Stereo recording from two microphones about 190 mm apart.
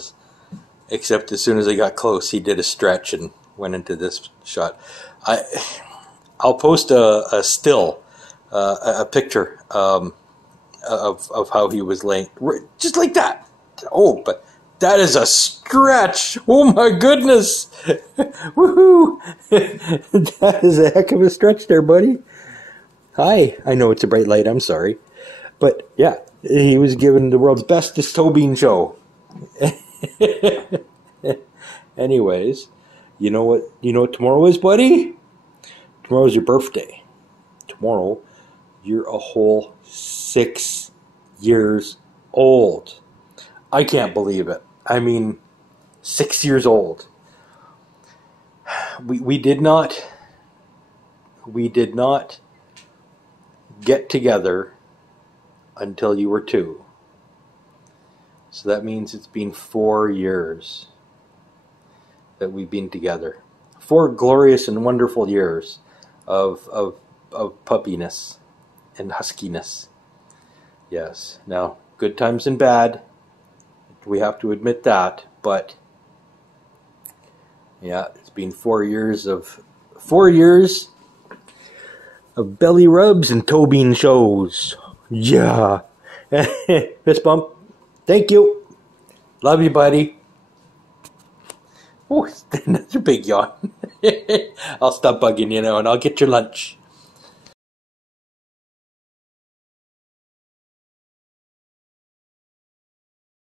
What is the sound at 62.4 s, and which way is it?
Speech, 5° right (ahead or behind).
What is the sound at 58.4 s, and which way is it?
Speech, 5° right (ahead or behind).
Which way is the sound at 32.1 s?
30° right (ahead or behind).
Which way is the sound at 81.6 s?
20° right (ahead or behind).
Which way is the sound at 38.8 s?
30° right (ahead or behind).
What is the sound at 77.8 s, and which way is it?
Speech, 10° right (ahead or behind).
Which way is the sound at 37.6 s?
30° right (ahead or behind).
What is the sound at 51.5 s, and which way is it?
Speech, 5° right (ahead or behind).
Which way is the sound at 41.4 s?
30° right (ahead or behind).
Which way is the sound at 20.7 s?
15° right (ahead or behind).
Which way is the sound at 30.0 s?
30° right (ahead or behind).